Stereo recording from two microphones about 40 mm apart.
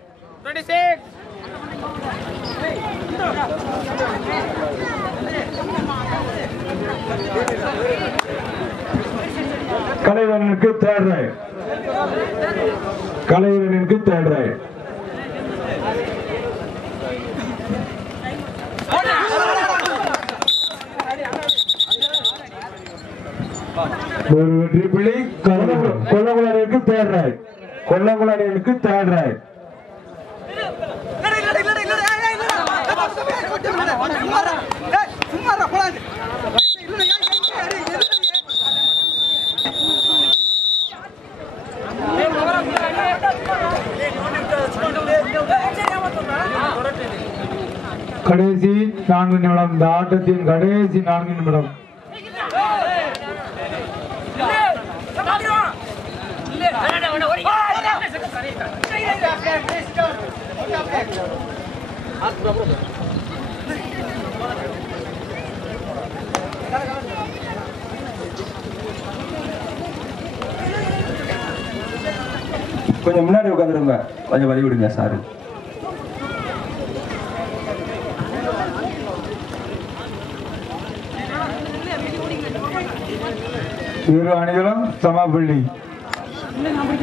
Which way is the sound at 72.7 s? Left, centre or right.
Centre.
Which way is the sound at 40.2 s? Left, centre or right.
Left.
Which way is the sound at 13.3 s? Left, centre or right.
Centre.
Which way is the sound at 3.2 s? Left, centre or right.
Left.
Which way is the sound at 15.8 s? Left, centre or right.
Right.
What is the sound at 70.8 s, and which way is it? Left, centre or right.
Run, centre.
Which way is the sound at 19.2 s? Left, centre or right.
Right.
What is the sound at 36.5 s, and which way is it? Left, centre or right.
Smoke detector, right.